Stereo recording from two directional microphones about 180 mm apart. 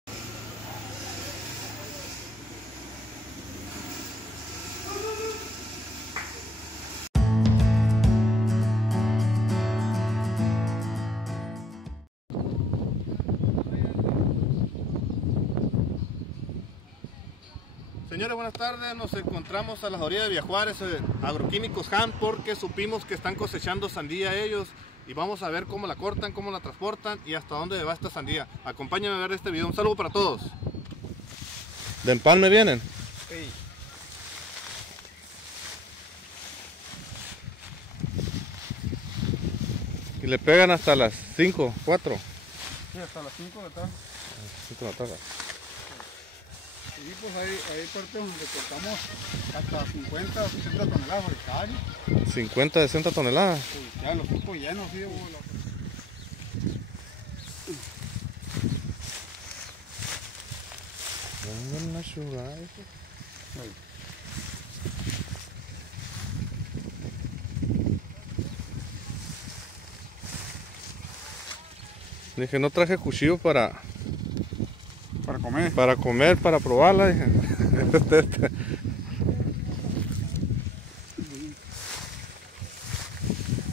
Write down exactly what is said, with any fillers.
Señores, buenas tardes. Nos encontramos a las orillas de Villa Juárez, eh, Agroquímicos Ham, porque supimos que están cosechando sandía ellos y vamos a ver cómo la cortan, cómo la transportan y hasta dónde va esta sandía. Acompáñenme a ver este video. Un saludo para todos. ¿De empalme vienen? Sí. Y le pegan hasta las cinco, cuatro. Sí, hasta las cinco de la tarde. cinco de la tarde. Y pues hay, hay partes donde cortamos hasta cincuenta o sesenta toneladas por año. cincuenta, sesenta toneladas. Pues ya los tipos llenos, sí, bola. Vengan a chugar eso. Dije, no traje cuchillo para... Para comer. Para comer, para probarla. Dije.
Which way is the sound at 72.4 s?
Centre (ahead or behind).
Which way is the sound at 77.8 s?
10° right (ahead or behind).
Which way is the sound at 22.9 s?
5° right (ahead or behind).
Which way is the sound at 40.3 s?
5° right (ahead or behind).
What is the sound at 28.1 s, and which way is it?
Speech, 10° left (ahead or behind).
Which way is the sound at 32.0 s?
25° right (ahead or behind).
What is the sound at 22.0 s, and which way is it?
Speech, 10° left (ahead or behind).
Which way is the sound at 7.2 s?
Centre (ahead or behind).